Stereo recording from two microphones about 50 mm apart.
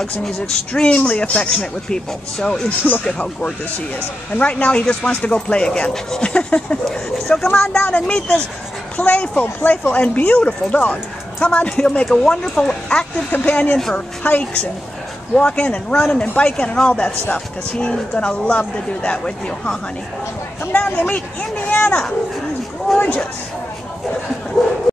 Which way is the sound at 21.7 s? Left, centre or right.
Left.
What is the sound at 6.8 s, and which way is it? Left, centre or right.
Speech, centre.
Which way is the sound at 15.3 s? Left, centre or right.
Left.